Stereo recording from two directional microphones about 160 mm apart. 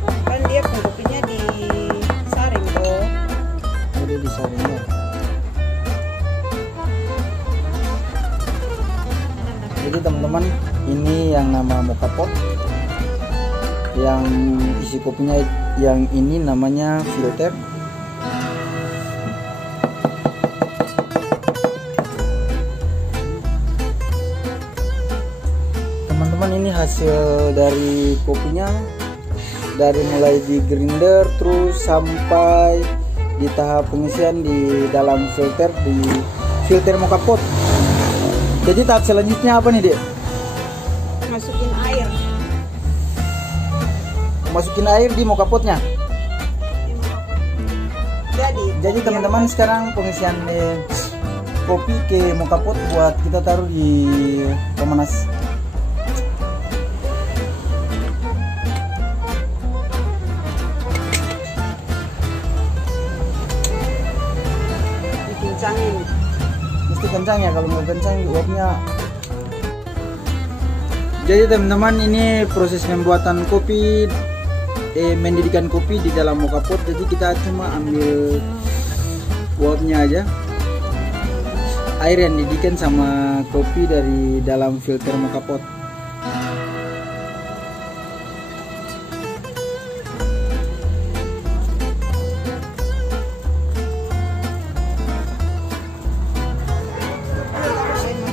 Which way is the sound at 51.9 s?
20° right (ahead or behind).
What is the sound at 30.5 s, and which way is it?
Speech, 15° right (ahead or behind).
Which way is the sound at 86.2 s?
Centre (ahead or behind).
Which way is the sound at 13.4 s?
5° right (ahead or behind).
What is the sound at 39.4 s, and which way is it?
Speech, 15° right (ahead or behind).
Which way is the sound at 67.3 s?
20° right (ahead or behind).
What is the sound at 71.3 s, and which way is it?
Speech, centre (ahead or behind).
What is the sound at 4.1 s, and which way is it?
Music, centre (ahead or behind).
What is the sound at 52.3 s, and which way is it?
Speech, centre (ahead or behind).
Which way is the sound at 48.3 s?
25° right (ahead or behind).